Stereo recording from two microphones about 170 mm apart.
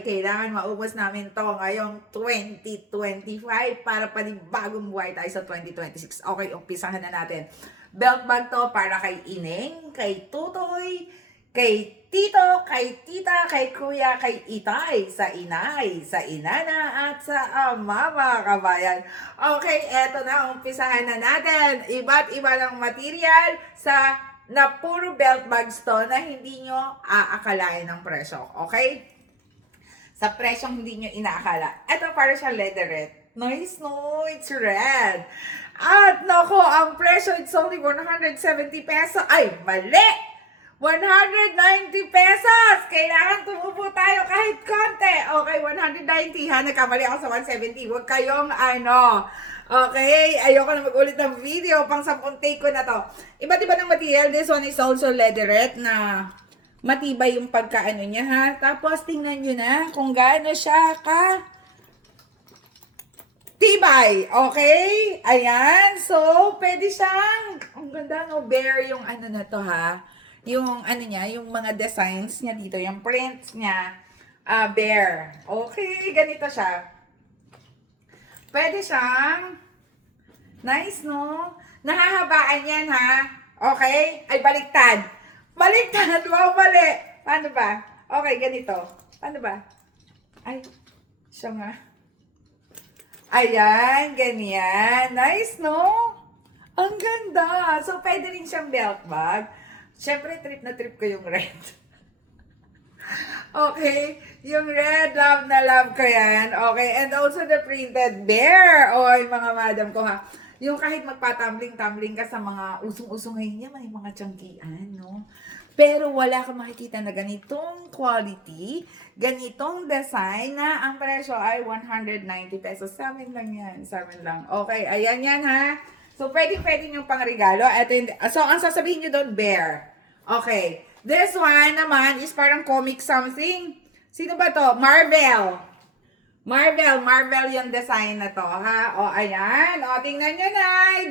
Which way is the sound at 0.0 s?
15° right (ahead or behind).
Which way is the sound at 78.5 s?
15° right (ahead or behind).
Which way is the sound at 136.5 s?
30° right (ahead or behind).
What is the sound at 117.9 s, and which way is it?
A woman's voice, 25° right (ahead or behind).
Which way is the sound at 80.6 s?
15° right (ahead or behind).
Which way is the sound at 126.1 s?
15° right (ahead or behind).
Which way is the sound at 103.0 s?
15° right (ahead or behind).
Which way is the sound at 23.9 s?
15° right (ahead or behind).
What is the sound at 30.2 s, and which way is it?
A woman's voice, 15° right (ahead or behind).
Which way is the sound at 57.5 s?
30° right (ahead or behind).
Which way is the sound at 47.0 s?
15° right (ahead or behind).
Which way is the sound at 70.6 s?
30° right (ahead or behind).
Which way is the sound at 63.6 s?
25° right (ahead or behind).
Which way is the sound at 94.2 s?
15° right (ahead or behind).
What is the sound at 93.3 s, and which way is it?
A woman's voice, 15° right (ahead or behind).